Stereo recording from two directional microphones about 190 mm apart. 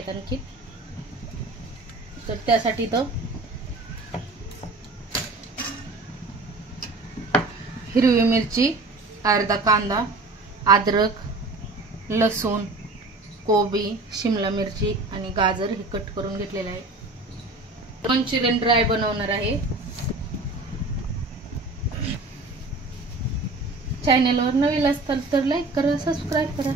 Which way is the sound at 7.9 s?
15° right (ahead or behind).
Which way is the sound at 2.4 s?
25° right (ahead or behind).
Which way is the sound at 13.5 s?
20° right (ahead or behind).